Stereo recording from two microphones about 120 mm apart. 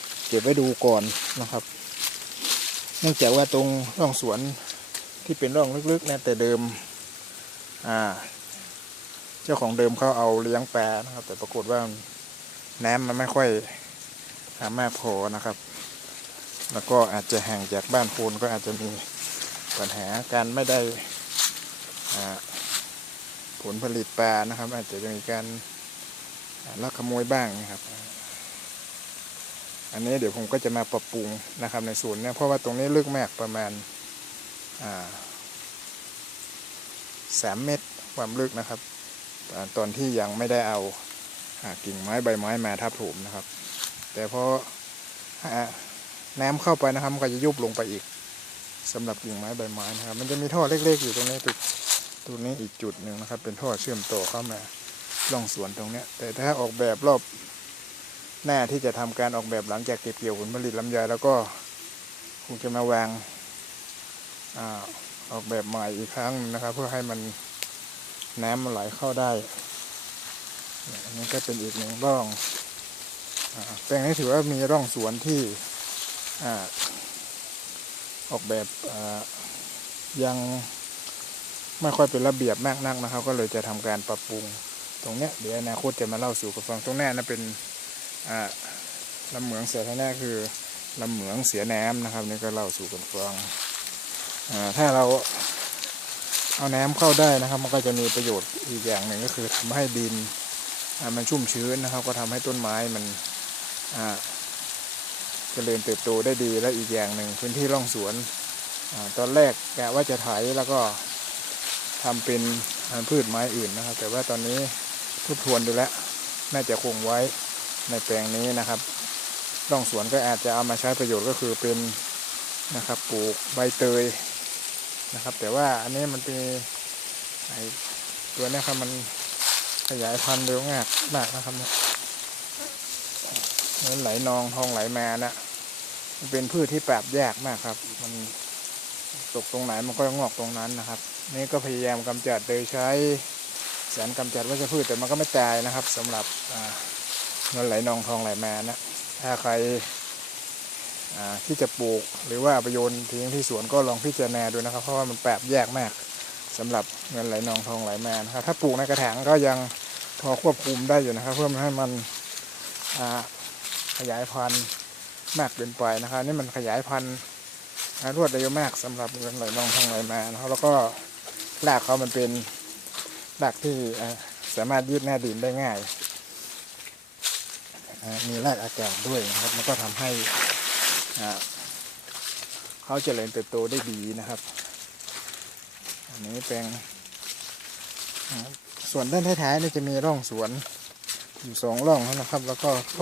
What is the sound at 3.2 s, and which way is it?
Speech, 65° right (ahead or behind).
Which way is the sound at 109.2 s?
25° right (ahead or behind).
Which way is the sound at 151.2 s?
25° right (ahead or behind).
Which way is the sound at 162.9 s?
15° right (ahead or behind).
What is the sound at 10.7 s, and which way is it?
Speech, 30° right (ahead or behind).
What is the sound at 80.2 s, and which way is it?
Speech, 30° right (ahead or behind).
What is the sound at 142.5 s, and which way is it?
Speech, 20° right (ahead or behind).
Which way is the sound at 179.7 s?
5° right (ahead or behind).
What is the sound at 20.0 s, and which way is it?
Speech, 30° right (ahead or behind).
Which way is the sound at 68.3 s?
30° right (ahead or behind).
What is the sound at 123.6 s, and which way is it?
Speech, 10° right (ahead or behind).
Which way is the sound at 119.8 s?
25° right (ahead or behind).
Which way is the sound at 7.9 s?
15° right (ahead or behind).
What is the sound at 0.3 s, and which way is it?
Speech, 45° right (ahead or behind).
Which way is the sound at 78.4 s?
35° right (ahead or behind).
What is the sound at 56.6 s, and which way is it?
Speech, 20° right (ahead or behind).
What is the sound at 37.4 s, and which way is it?
Speech, 20° right (ahead or behind).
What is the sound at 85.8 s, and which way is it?
Speech, 15° right (ahead or behind).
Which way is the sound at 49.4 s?
15° right (ahead or behind).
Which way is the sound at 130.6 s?
25° right (ahead or behind).